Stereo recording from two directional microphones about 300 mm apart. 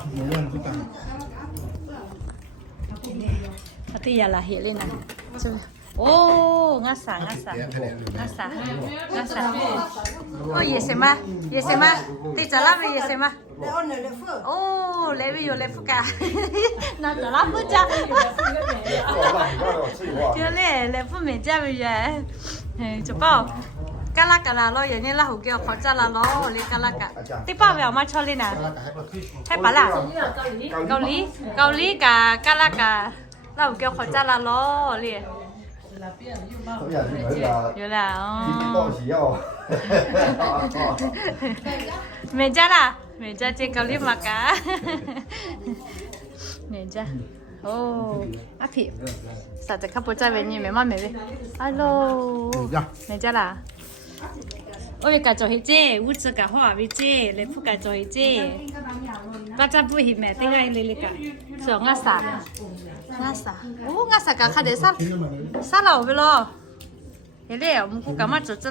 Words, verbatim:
หมูวันทุกอย่างพัทยาลาเฮเลยนะโอ้งัสางัสางัสางัสาโอ้เยสมาเยสมาติจะรับเลยเยสมาโอ้เลวิโยเลฟุกาน่าจะรับมั้ยจ๊ะเจอเลยเลฟุไม่จ๊ะไม่ใช่เฮ้ยจุ๊บกะละกะละล้ออย่างนี้ละหูเกี่ยวขอจะละล้อเลยกะละกะที่ป้าไปเอามาชอบเลยนะให้ป้าล่ะเกาหลีเกาหลีกะกะละกะละหูเกี่ยวขอจะละล้อเลย有啦哦。没加啦，没加这个里嘛噶，没加。哦，阿皮，啥子看不在为你没嘛没喂 ？Hello， 没加啦。我要改做一只，屋子改好一只，来铺改做一只。大家不会买，对个你那个，做阿啥？阿啥？哦，阿啥个看得啥？啥老不咯？ Ele, eu vou colocar mais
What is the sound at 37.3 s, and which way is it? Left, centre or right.
A woman's voice, centre.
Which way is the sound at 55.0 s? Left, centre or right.
Centre.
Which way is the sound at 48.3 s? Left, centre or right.
Right.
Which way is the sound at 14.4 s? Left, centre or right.
Centre.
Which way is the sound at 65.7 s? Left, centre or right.
Centre.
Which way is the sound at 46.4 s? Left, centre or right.
Centre.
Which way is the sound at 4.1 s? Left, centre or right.
Centre.